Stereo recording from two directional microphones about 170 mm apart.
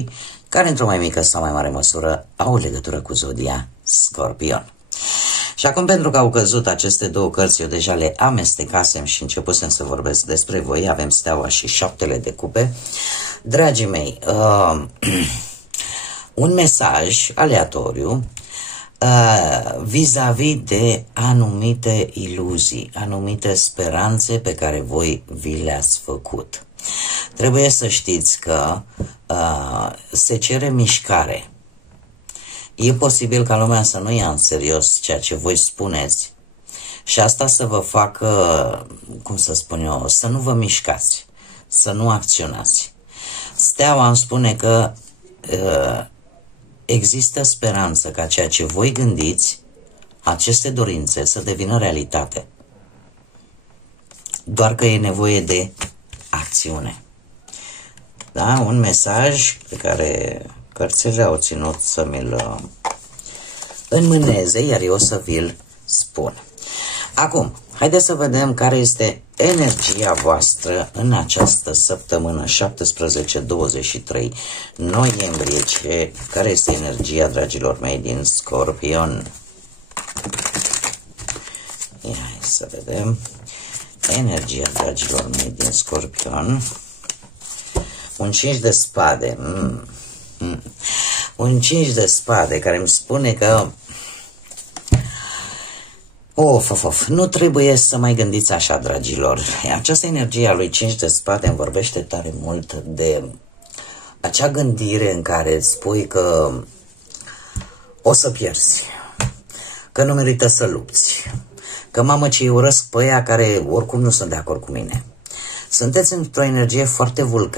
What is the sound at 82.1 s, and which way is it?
Speech, 30° left (ahead or behind).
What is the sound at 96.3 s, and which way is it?
Speech, 30° left (ahead or behind).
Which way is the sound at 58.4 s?
40° left (ahead or behind).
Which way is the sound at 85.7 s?
40° left (ahead or behind).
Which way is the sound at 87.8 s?
30° left (ahead or behind).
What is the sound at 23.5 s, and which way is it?
Speech, 40° left (ahead or behind).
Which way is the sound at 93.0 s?
25° left (ahead or behind).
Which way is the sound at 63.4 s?
30° left (ahead or behind).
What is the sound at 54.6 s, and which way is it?
Speech, 35° left (ahead or behind).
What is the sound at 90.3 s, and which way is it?
Speech, 35° left (ahead or behind).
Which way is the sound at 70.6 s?
30° left (ahead or behind).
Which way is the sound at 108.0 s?
20° left (ahead or behind).